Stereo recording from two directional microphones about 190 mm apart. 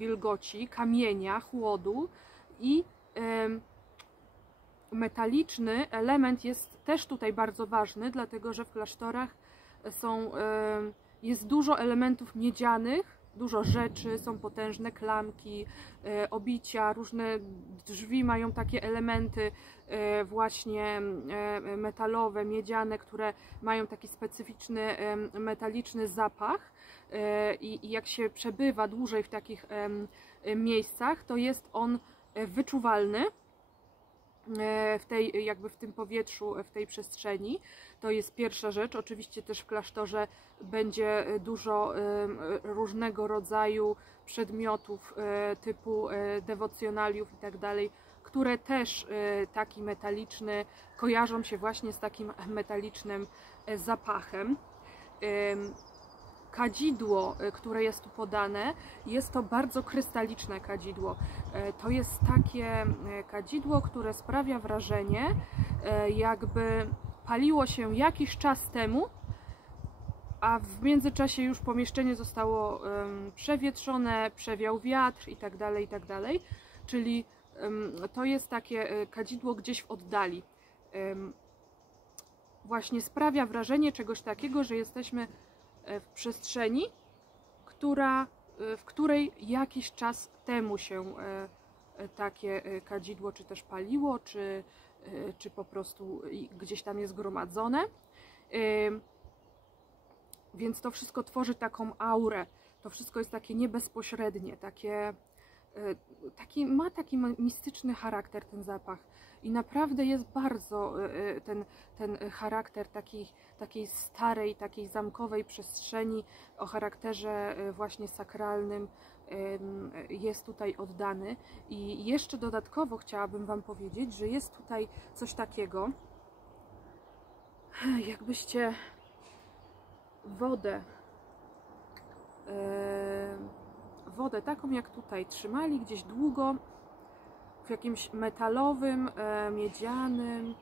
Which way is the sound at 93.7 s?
5° right (ahead or behind).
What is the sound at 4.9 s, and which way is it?
A woman's voice, 5° right (ahead or behind).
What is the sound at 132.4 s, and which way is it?
A woman's voice, 10° right (ahead or behind).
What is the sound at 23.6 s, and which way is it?
Speech, 5° right (ahead or behind).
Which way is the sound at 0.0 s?
5° right (ahead or behind).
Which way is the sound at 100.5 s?
10° right (ahead or behind).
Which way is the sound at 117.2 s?
5° right (ahead or behind).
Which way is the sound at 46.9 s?
10° right (ahead or behind).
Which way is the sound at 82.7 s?
5° right (ahead or behind).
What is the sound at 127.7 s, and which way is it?
A woman's voice, 10° right (ahead or behind).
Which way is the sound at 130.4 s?
5° right (ahead or behind).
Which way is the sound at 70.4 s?
10° right (ahead or behind).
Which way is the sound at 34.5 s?
10° right (ahead or behind).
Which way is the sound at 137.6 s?
10° right (ahead or behind).